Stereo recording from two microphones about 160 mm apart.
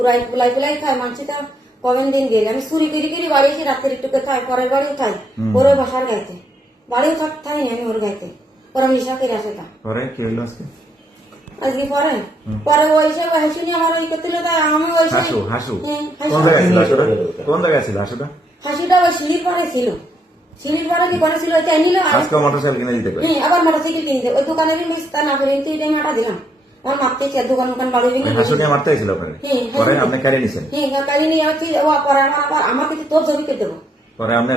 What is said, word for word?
পুরাই পুলাই পুলাই খায় মানুষ তো কমেন দিন গেলে আমি চুরি করে করে বাড়ি এসে রাত্রে একটু খাই পরের বাড়িও খাই ওরে বাসার গাইতে বাড়িও থাক থাই আমি ওর গাইতে ওরা নিশা করে আসে তা পরে কি হলো আজকে আজকে পরে পরে ওই সব হাসুনি আমার ওই করতে তাই আমি ওই হাসু হাসু কোন জায়গায় ছিল কোন জায়গায় ছিল হাসুটা হাসুটা ওই সিঁড়ির পাড়ে ছিল সিঁড়ির পাড়ে কি করে ছিল ওইটা নিল আজকে মোটরসাইকেল কিনে দিতে পারে হ্যাঁ আবার মোটরসাইকেল কিনতে ওই দোকানেরই মিস্তা না করে নিতে এটা মাটা দিলাম আমার মারতে চাই দোকান দোকান বাড়ি ভেঙে হাসুকে মারতে ছিল আপনারা পরে আপনি কাড়ি নিছেন হ্যাঁ কাড়ি নিয়ে আর কি ও পরে আমার আবার আমাকে তো তোর জমি কেটে দেবো পরে আপনি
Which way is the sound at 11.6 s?
20° right (ahead or behind).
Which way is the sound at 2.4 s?
25° left (ahead or behind).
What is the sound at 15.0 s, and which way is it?
Speech, 20° left (ahead or behind).